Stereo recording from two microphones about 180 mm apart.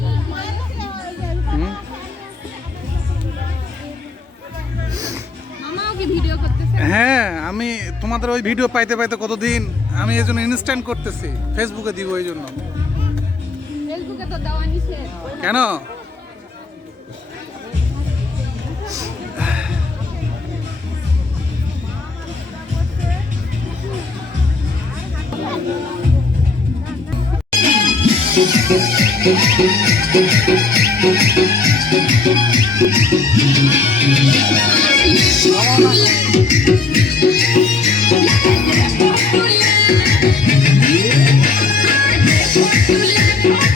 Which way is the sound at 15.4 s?
10° right (ahead or behind).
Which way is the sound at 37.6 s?
40° left (ahead or behind).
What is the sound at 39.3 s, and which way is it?
Music, 50° left (ahead or behind).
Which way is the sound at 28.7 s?
60° right (ahead or behind).